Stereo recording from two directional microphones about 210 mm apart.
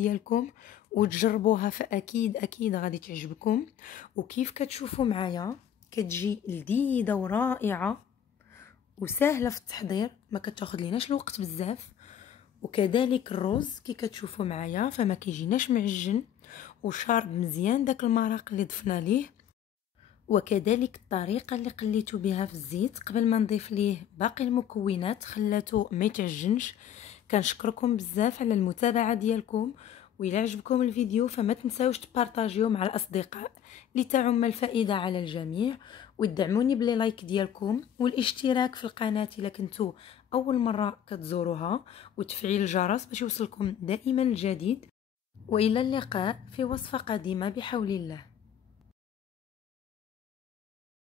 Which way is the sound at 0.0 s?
40° left (ahead or behind).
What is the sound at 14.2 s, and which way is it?
Speech, 30° left (ahead or behind).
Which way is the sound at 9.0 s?
10° left (ahead or behind).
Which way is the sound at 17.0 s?
35° left (ahead or behind).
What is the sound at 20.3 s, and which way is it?
A woman's voice, 35° left (ahead or behind).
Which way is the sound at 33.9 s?
35° left (ahead or behind).